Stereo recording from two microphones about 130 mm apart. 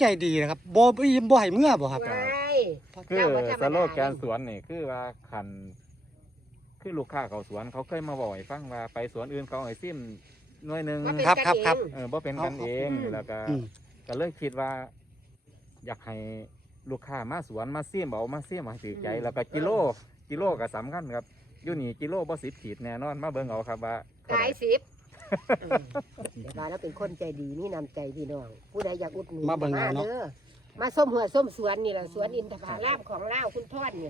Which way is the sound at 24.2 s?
90° right.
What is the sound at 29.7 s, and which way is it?
Speech, 25° right (ahead or behind).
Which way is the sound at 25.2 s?
20° left (ahead or behind).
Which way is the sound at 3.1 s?
20° left (ahead or behind).